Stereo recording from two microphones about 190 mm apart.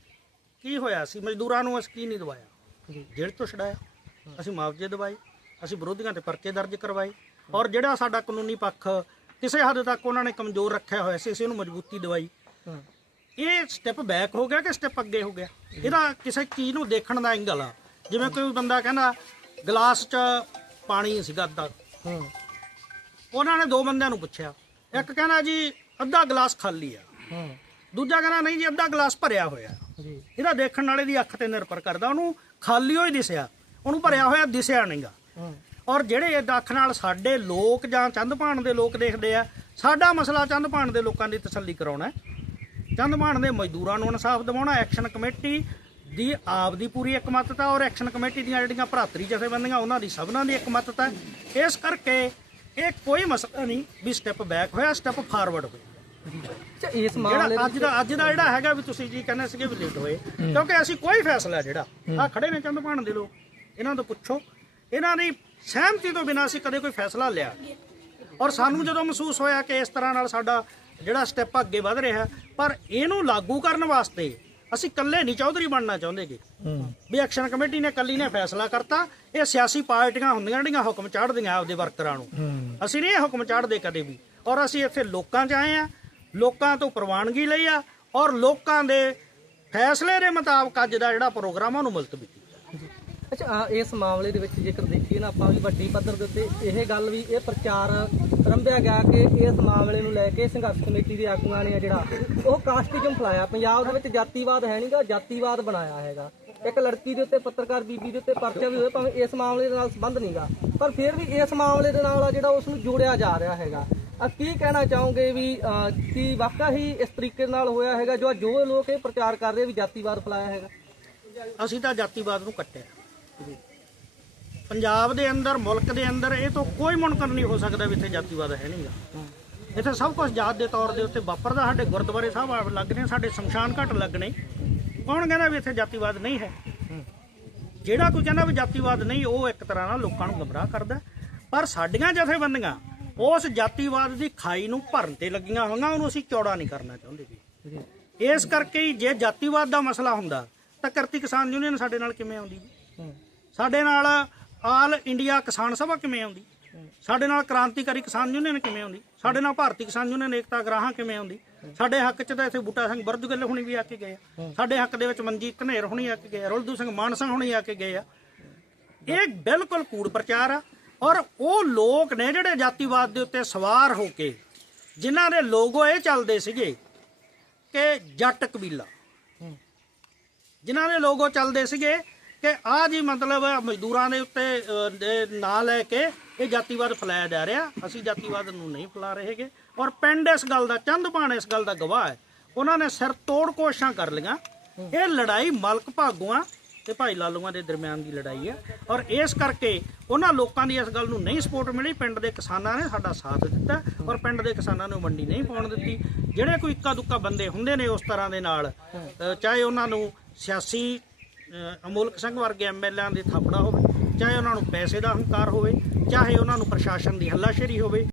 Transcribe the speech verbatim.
ਕੀ ਹੋਇਆ ਸੀ ਮਜ਼ਦੂਰਾਂ ਨੂੰ ਅਸੀਂ ਕੀ ਨਹੀਂ ਦਵਾਇਆ ਜੇਲ੍ਹ ਤੋਂ ਛਡਾਇਆ ਅਸੀਂ ਮੁਆਵਜ਼ੇ ਦਵਾਏ ਅਸੀਂ ਵਿਰੋਧੀਆਂ ਤੇ ਪਰਚੇ ਦਰਜ ਕਰਵਾਏ ਔਰ ਜਿਹੜਾ ਸਾਡਾ ਕਾਨੂੰਨੀ ਪੱਖ ਕਿਸੇ ਹੱਦ ਤੱਕ ਉਹਨਾਂ ਨੇ ਕਮਜ਼ੋਰ ਰੱਖਿਆ ਹੋਇਆ ਸੀ ਅਸੀਂ ਉਹਨੂੰ ਮਜ਼ਬੂਤੀ ਦਵਾਈ। ਇਹ ਸਟੈਪ ਬੈਕ ਹੋ ਗਿਆ ਕਿ ਸਟੈਪ ਅੱਗੇ ਹੋ ਗਿਆ ਇਹਦਾ ਕਿਸੇ ਚੀਜ਼ ਨੂੰ ਦੇਖਣ ਦਾ ਐਂਗਲ ਆ। ਜਿਵੇਂ ਕੋਈ ਬੰਦਾ ਕਹਿੰਦਾ ਗਲਾਸ 'ਚ ਪਾਣੀ ਸੀਗਾ ਅੱਧਾ ਉਹਨਾਂ ਨੇ ਦੋ ਬੰਦਿਆਂ ਨੂੰ ਪੁੱਛਿਆ ਇੱਕ ਕਹਿੰਦਾ ਜੀ ਅੱਧਾ ਗਲਾਸ ਖਾਲੀ ਆ ਦੂਜਾ ਕਹਿੰਦਾ ਨਹੀਂ ਜੀ ਅੱਧਾ ਗਲਾਸ ਭਰਿਆ ਹੋਇਆ। ਇਹਦਾ ਦੇਖਣ ਵਾਲੇ ਦੀ ਅੱਖ ਤੇ ਨਿਰਭਰ ਕਰਦਾ ਉਹਨੂੰ ਖਾਲੀ ਹੋਈ ਦਿਸਿਆ ਉਹਨੂੰ ਭਰਿਆ ਹੋਇਆ ਦਿਸਿਆ ਨਹੀਂਗਾ। ਔਰ ਜਿਹੜੇ ਇਹ ਅੱਖ ਨਾਲ ਸਾਡੇ ਲੋਕ ਜਾਂ ਚੰਦਭਾਨ ਦੇ ਲੋਕ ਦੇਖਦੇ ਆ ਸਾਡਾ ਮਸਲਾ ਚੰਦਭਾਨ ਦੇ ਲੋਕਾਂ ਦੀ ਤਸੱਲੀ ਕਰਾਉਣਾ ਚੰਦਭਾਨ ਦੇ ਮਜ਼ਦੂਰਾਂ ਨੂੰ ਇਨਸਾਫ ਦਿਵਾਉਣਾ। ਐਕਸ਼ਨ ਕਮੇਟੀ ਦੀ ਆਪ ਦੀ ਪੂਰੀ ਇਕਮਤਤਾ ਔਰ ਐਕਸ਼ਨ ਕਮੇਟੀ ਦੀਆਂ ਜਿਹੜੀਆਂ ਭਰਾਤਰੀ ਜਥੇਬੰਦੀਆਂ ਉਹਨਾਂ ਦੀ ਸਭਨਾਂ ਦੀ ਇਕਮਤਤਾ ਇਸ ਕਰਕੇ ਇਹ ਕੋਈ ਮਸਲਾ ਨਹੀਂ ਵੀ ਸਟੈਪ ਬੈਕ ਹੋਇਆ ਸਟੈਪ ਫਾਰਵਰਡ ਹੋਇਆ। ਇਸ ਮਾਮਲੇ ਅੱਜ ਦਾ ਅੱਜ ਦਾ ਜਿਹੜਾ ਹੈਗਾ ਵੀ ਤੁਸੀਂ ਜੀ ਕਹਿੰਦੇ ਸੀਗੇ ਵੀ ਲੇਟ ਹੋਏ ਕਿਉਂਕਿ ਅਸੀਂ ਕੋਈ ਫੈਸਲਾ ਜਿਹੜਾ ਆ ਖੜੇ ਨੇ ਚੰਦਭਾਨ ਦੇ ਲੋਕ ਇਹਨਾਂ ਤੋਂ ਪੁੱਛੋ ਇਹਨਾਂ ਦੀ ਸਹਿਮਤੀ ਤੋਂ ਬਿਨਾਂ ਅਸੀਂ ਕਦੇ ਕੋਈ ਫੈਸਲਾ ਲਿਆ ਔਰ ਸਾਨੂੰ ਜਦੋਂ ਮਹਿਸੂਸ ਹੋਇਆ ਕਿ ਇਸ ਤਰ੍ਹਾਂ ਨਾਲ ਸਾਡਾ ਜਿਹੜਾ ਸਟੈਪ ਅੱਗੇ ਵਧ ਰਿਹਾ ਪਰ ਇਹਨੂੰ ਲਾਗੂ ਕਰਨ ਵਾਸਤੇ ਅਸੀਂ ਇਕੱਲੇ ਨਹੀਂ ਚੌਧਰੀ ਬਣਨਾ ਚਾਹੁੰਦੇ ਗੇ ਵੀ ਐਕਸ਼ਨ ਕਮੇਟੀ ਨੇ ਇਕੱਲੀ ਨੇ ਫੈਸਲਾ ਕਰਤਾ। ਇਹ ਸਿਆਸੀ ਪਾਰਟੀਆਂ ਹੁੰਦੀਆਂ ਜਿਹੜੀਆਂ ਹੁਕਮ ਚਾੜਦੀਆਂ ਆਪਦੇ ਵਰਕਰਾਂ ਨੂੰ ਅਸੀਂ ਨਹੀਂ ਇਹ ਹੁਕਮ ਚਾੜਦੇ ਕਦੇ ਵੀ ਔਰ ਅਸੀਂ ਇੱਥੇ ਲੋਕਾਂ 'ਚ ਆਏ ਹਾਂ ਲੋਕਾਂ ਤੋਂ ਪ੍ਰਵਾਨਗੀ ਲਈ ਆ ਔਰ ਲੋਕਾਂ ਦੇ ਫੈਸਲੇ ਦੇ ਮੁਤਾਬਕ ਅੱਜ ਦਾ ਜਿਹੜਾ ਪ੍ਰੋਗਰਾਮ ਉਹਨੂੰ ਮੁਲਤਵੀ ਕੀਤਾ। ਅੱਛਾ ਇਸ ਮਾਮਲੇ ਦੇ ਵਿੱਚ ਜੇਕਰ ਦੇਖੀਏ ਨਾ ਆਪਾਂ ਵੀ ਵੱਡੀ ਪੱਧਰ ਦੇ ਉੱਤੇ ਇਹ ਗੱਲ ਵੀ ਇਹ ਪ੍ਰਚਾਰ ਰੰਭਿਆ ਗਿਆ ਕਿ ਇਸ ਮਾਮਲੇ ਨੂੰ ਲੈ ਕੇ ਸੰਘਰਸ਼ ਕਮੇਟੀ ਦੇ ਆਗੂਆਂ ਨੇ ਜਿਹੜਾ ਉਹ ਕਾਸਟਿਜ਼ਮ ਫੈਲਾਇਆ ਪੰਜਾਬ ਦੇ ਵਿੱਚ ਜਾਤੀਵਾਦ ਹੈ ਨਹੀਂਗਾ ਜਾਤੀਵਾਦ ਬਣਾਇਆ ਹੈਗਾ। ਇੱਕ ਲੜਕੀ ਦੇ ਉੱਤੇ ਪੱਤਰਕਾਰ ਬੀਬੀ ਦੇ ਉੱਤੇ ਪਰਚਾ ਵੀ ਹੋਇਆ ਭਾਵੇਂ ਇਸ ਮਾਮਲੇ ਦੇ ਨਾਲ ਸੰਬੰਧ ਨਹੀਂਗਾ ਪਰ ਫਿਰ ਵੀ ਇਸ ਮਾਮਲੇ ਦੇ ਨਾਲ ਜਿਹੜਾ ਉਸ ਨੂੰ ਜੋੜਿਆ ਜਾ ਰਿਹਾ ਹੈਗਾ। ਕੀ ਕਹਿਣਾ ਚਾਹੋਗੇ ਵੀ ਕੀ ਵਾਕਈ ਹੀ ਇਸ ਤਰੀਕੇ ਨਾਲ ਹੋਇਆ ਹੈਗਾ ਜੋ ਜੋ ਲੋਕ ਇਹ ਪ੍ਰਚਾਰ ਕਰ ਰਹੇ ਵੀ ਜਾਤੀਵਾਦ ਫੈਲਾਇਆ ਹੈਗਾ? ਅਸੀਂ ਤਾਂ ਜਾਤੀਵਾਦ ਨੂੰ ਕੱਟਿਆ ਪੰਜਾਬ ਦੇ ਅੰਦਰ ਮੁਲਕ ਦੇ ਅੰਦਰ ਇਹ ਤੋਂ ਕੋਈ ਮੁਨਕਰ ਨਹੀਂ ਹੋ ਸਕਦਾ ਵੀ ਇੱਥੇ ਜਾਤੀਵਾਦ ਹੈ ਨਹੀਂਗਾ। ਇੱਥੇ ਸਭ ਕੁਝ ਜਾਤ ਦੇ ਤੌਰ ਦੇ ਉੱਤੇ ਵਾਪਰਦਾ। ਸਾਡੇ ਗੁਰਦੁਆਰੇ ਸਾਹਿਬ ਲੱਗਣੇ ਸਾਡੇ ਸ਼ਮਸ਼ਾਨ ਘਾਟ ਲੱਗਣੇ ਕੌਣ ਕਹਿੰਦਾ ਵੀ ਇੱਥੇ ਜਾਤੀਵਾਦ ਨਹੀਂ ਹੈ? ਜਿਹੜਾ ਕੋਈ ਕਹਿੰਦਾ ਵੀ ਜਾਤੀਵਾਦ ਨਹੀਂ ਉਹ ਇੱਕ ਤਰ੍ਹਾਂ ਨਾਲ ਲੋਕਾਂ ਨੂੰ ਗੁੰਮਰਾਹ ਕਰਦਾ। ਪਰ ਸਾਡੀਆਂ ਜਥੇਬੰਦੀਆਂ ਉਸ ਜਾਤੀਵਾਦ ਦੀ ਖਾਈ ਨੂੰ ਭਰਨ ਤੇ ਲੱਗੀਆਂ ਹੋਈਆਂ ਉਹਨੂੰ ਅਸੀਂ ਚੌੜਾ ਨਹੀਂ ਕਰਨਾ ਚਾਹੁੰਦੇ ਜੀ। ਇਸ ਕਰਕੇ ਹੀ ਜੇ ਜਾਤੀਵਾਦ ਦਾ ਮਸਲਾ ਹੁੰਦਾ ਤਾਂ ਕਿਰਤੀ ਕਿਸਾਨ ਯੂਨੀਅਨ ਸਾਡੇ ਨਾਲ ਕਿਵੇਂ ਆਉਂਦੀ ਸਾਡੇ ਨਾਲ ਆਲ ਇੰਡੀਆ ਕਿਸਾਨ ਸਭਾ ਕਿਵੇਂ ਆਉਂਦੀ ਸਾਡੇ ਨਾਲ ਕ੍ਰਾਂਤੀਕਾਰੀ ਕਿਸਾਨ ਯੂਨੀਅਨ ਕਿਵੇਂ ਆਉਂਦੀ ਸਾਡੇ ਨਾਲ ਭਾਰਤੀ ਕਿਸਾਨ ਯੂਨੀਅਨ ਏਕਤਾ ਗਰਾਹਾਂ ਕਿਵੇਂ ਆਉਂਦੀ ਸਾਡੇ ਹੱਕ 'ਚ ਤਾਂ ਇੱਥੇ ਬੂਟਾ ਸਿੰਘ ਬਰਦਗਿੱਲ ਹੁਣੀ ਵੀ ਆ ਕੇ ਗਏ ਆ ਸਾਡੇ ਹੱਕ ਦੇ ਵਿੱਚ ਮਨਜੀਤ ਧਨੇਰ ਹੁਣੀ ਆ ਕੇ ਗਏ ਰੁਲਦੂ ਸਿੰਘ ਮਾਨਸਾ ਹੁਣੀ ਆ ਕੇ ਗਏ ਆ। ਇਹ ਬਿਲਕੁਲ ਕੂੜ ਪ੍ਰਚਾਰ ਆ ਔਰ ਉਹ ਲੋਕ ਨੇ ਜਿਹੜੇ ਜਾਤੀਵਾਦ ਦੇ ਉੱਤੇ ਸਵਾਰ ਹੋ ਕੇ ਜਿਨ੍ਹਾਂ ਦੇ ਲੋਗੋ ਇਹ ਚੱਲਦੇ ਸੀਗੇ ਕਿ ਜੱਟ ਕਬੀਲਾ ਜਿਨ੍ਹਾਂ ਦੇ ਲੋਗੋ ਚੱਲਦੇ ਸੀਗੇ ਕਿ ਆਹ ਜੀ ਮਤਲਬ ਮਜ਼ਦੂਰਾਂ ਦੇ ਉੱਤੇ ਨਾਂ ਲੈ ਕੇ ਇਹ ਜਾਤੀਵਾਦ ਫੈਲਾਇਆ ਜਾ ਰਿਹਾ। ਅਸੀਂ ਜਾਤੀਵਾਦ ਨੂੰ ਨਹੀਂ ਫੈਲਾ ਰਹੇ ਹੈਗੇ ਔਰ ਪਿੰਡ ਇਸ ਗੱਲ ਦਾ ਚੰਦਭਾਨ ਇਸ ਗੱਲ ਦਾ ਗਵਾਹ ਹੈ। ਉਹਨਾਂ ਨੇ ਸਿਰ ਤੋੜ ਕੋਸ਼ਿਸ਼ਾਂ ਕਰ ਲਈਆਂ। ਇਹ ਲੜਾਈ ਮਲਕ ਭਾਗੂਆਂ ਤੇ ਭਾਈ ਲਾਲੂਆਂ ਦੇ ਦਰਮਿਆਨ ਦੀ ਲੜਾਈ ਹੈ ਔਰ ਇਸ ਕਰਕੇ ਉਹਨਾਂ ਲੋਕਾਂ ਦੀ ਇਸ ਗੱਲ ਨੂੰ ਨਹੀਂ ਸਪੋਰਟ ਮਿਲੀ। ਪਿੰਡ ਦੇ ਕਿਸਾਨਾਂ ਨੇ ਸਾਡਾ ਸਾਥ ਦਿੱਤਾ ਔਰ ਪਿੰਡ ਦੇ ਕਿਸਾਨਾਂ ਨੂੰ ਮੰਡੀ ਨਹੀਂ ਪਾਉਣ ਦਿੱਤੀ। ਜਿਹੜੇ ਕੋਈ ਇੱਕਾ ਦੁੱਕਾ ਬੰਦੇ ਹੁੰਦੇ ਨੇ ਉਸ ਤਰ੍ਹਾਂ ਦੇ ਨਾਲ ਚਾਹੇ ਉਹਨਾਂ ਨੂੰ ਸਿਆਸੀ ਅਮੋਲਕ ਸਿੰਘ ਵਰਗੇ ਐਮ ਐਲ ਏ ਦੇ ਥਾਪੜਾ ਹੋਵੇ ਚਾਹੇ ਉਹਨਾਂ ਨੂੰ ਪੈਸੇ ਦਾ ਹੰਕਾਰ ਹੋਵੇ ਚਾਹੇ ਉਹਨਾਂ ਨੂੰ ਪ੍ਰਸ਼ਾਸਨ ਦੀ ਹੱਲਾਸ਼ੇਰੀ ਹੋਵੇ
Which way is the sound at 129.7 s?
Centre (ahead or behind).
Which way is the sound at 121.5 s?
Centre (ahead or behind).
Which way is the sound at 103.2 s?
15° right (ahead or behind).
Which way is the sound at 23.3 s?
5° right (ahead or behind).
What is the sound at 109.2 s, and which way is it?
Speech, 15° right (ahead or behind).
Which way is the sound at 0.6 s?
5° right (ahead or behind).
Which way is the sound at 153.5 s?
Centre (ahead or behind).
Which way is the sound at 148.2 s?
Centre (ahead or behind).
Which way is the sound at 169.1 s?
Centre (ahead or behind).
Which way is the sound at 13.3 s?
Centre (ahead or behind).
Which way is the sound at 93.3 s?
5° right (ahead or behind).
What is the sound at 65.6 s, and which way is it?
Speech, centre (ahead or behind).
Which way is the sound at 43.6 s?
5° right (ahead or behind).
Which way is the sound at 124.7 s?
Centre (ahead or behind).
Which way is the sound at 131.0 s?
Centre (ahead or behind).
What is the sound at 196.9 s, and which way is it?
Speech, 5° right (ahead or behind).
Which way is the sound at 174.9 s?
Centre (ahead or behind).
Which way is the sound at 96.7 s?
15° right (ahead or behind).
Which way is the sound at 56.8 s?
10° right (ahead or behind).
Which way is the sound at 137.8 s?
Centre (ahead or behind).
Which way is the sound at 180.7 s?
Centre (ahead or behind).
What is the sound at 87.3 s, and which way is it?
Speech, centre (ahead or behind).